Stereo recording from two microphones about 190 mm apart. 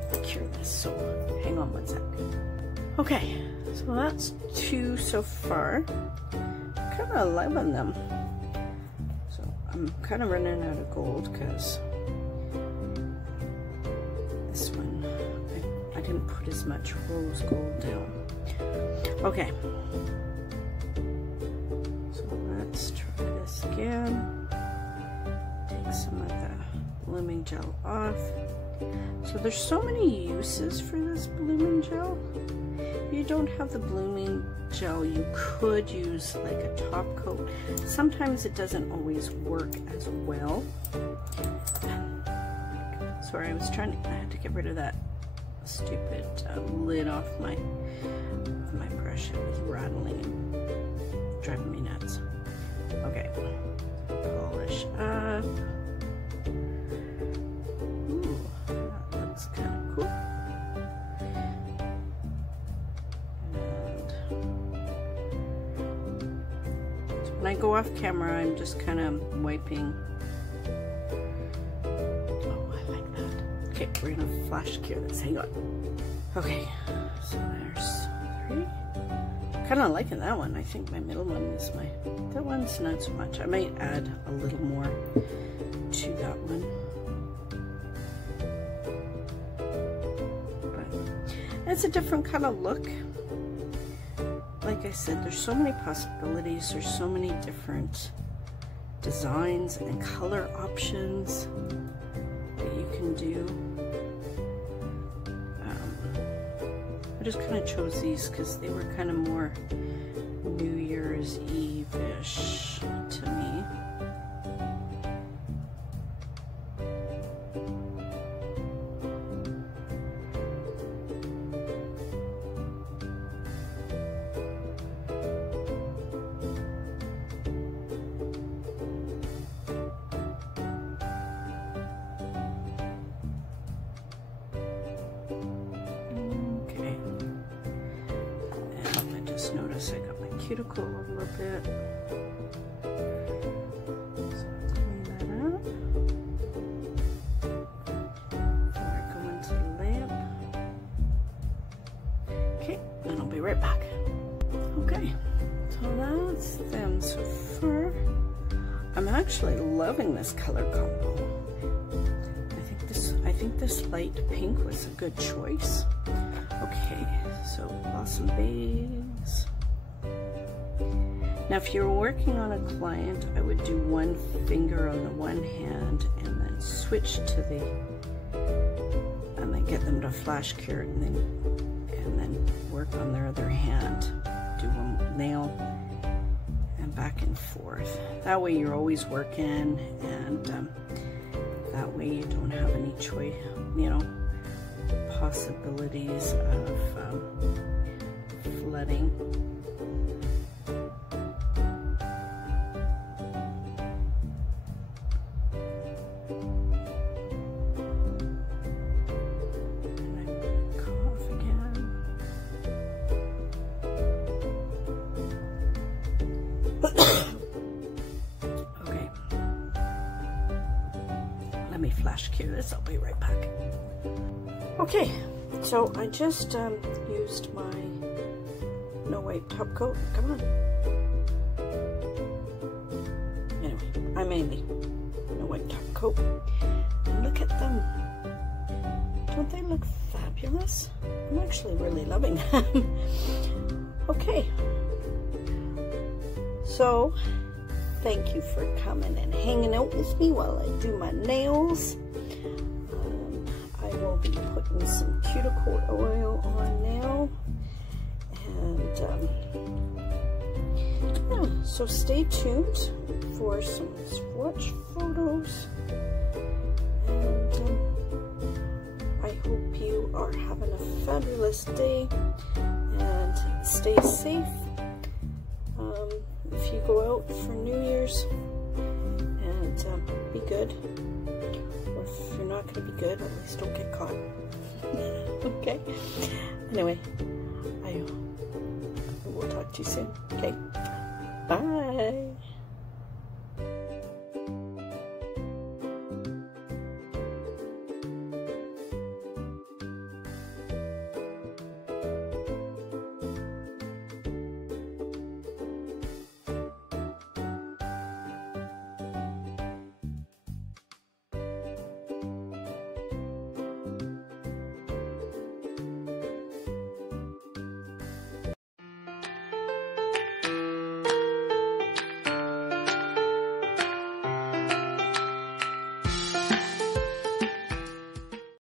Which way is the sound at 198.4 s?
5° left (ahead or behind).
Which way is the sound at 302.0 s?
Centre (ahead or behind).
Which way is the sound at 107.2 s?
5° left (ahead or behind).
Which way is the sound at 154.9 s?
Centre (ahead or behind).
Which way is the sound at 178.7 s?
Centre (ahead or behind).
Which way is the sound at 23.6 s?
Centre (ahead or behind).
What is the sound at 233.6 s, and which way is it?
Music, centre (ahead or behind).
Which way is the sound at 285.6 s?
10° left (ahead or behind).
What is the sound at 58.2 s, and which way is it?
Music, centre (ahead or behind).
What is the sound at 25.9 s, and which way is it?
Music, centre (ahead or behind).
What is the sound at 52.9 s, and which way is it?
Speech, centre (ahead or behind).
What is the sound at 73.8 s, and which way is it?
Speech, centre (ahead or behind).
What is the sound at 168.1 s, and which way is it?
Speech, 5° left (ahead or behind).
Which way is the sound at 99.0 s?
Centre (ahead or behind).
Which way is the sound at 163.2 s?
Centre (ahead or behind).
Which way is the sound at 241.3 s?
10° left (ahead or behind).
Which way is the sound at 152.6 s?
Centre (ahead or behind).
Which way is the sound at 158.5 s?
5° left (ahead or behind).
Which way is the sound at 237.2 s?
Centre (ahead or behind).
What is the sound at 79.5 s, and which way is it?
Speech, 10° left (ahead or behind).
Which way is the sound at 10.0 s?
15° left (ahead or behind).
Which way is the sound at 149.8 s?
Centre (ahead or behind).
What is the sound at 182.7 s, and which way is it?
Speech, 5° left (ahead or behind).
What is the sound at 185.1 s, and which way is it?
Speech, 5° left (ahead or behind).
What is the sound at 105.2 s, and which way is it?
Music, centre (ahead or behind).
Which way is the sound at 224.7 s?
Centre (ahead or behind).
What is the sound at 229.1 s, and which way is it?
Speech, centre (ahead or behind).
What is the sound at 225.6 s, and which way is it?
Speech, 10° left (ahead or behind).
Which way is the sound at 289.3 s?
10° left (ahead or behind).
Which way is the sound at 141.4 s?
Centre (ahead or behind).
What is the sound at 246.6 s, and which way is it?
Speech, 5° left (ahead or behind).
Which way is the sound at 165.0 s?
15° left (ahead or behind).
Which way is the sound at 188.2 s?
Centre (ahead or behind).